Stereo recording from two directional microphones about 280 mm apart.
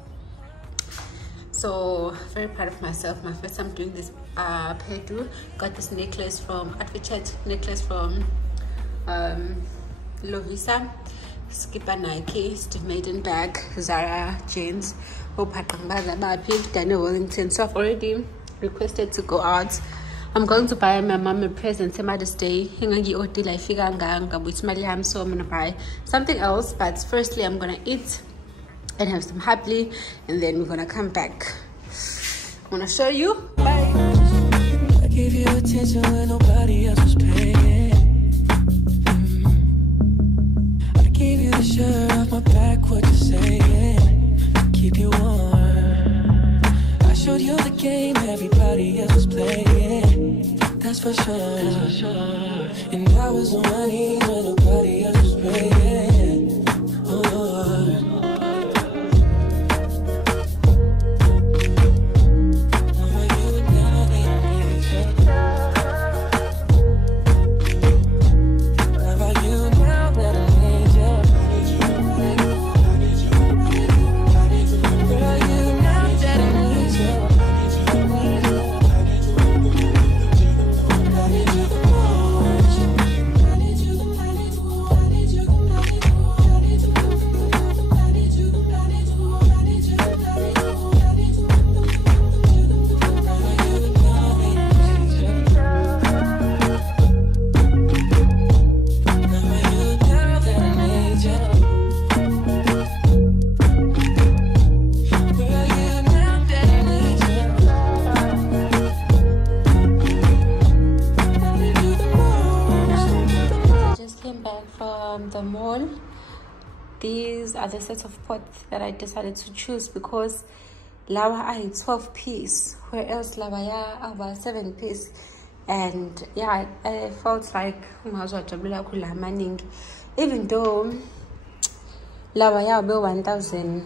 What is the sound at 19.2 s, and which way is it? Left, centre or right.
A woman's voice, centre.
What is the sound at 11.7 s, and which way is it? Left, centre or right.
A woman's voice, left.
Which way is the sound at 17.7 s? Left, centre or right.
Centre.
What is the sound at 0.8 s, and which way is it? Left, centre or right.
Music, centre.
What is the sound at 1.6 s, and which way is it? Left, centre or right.
A woman's voice, centre.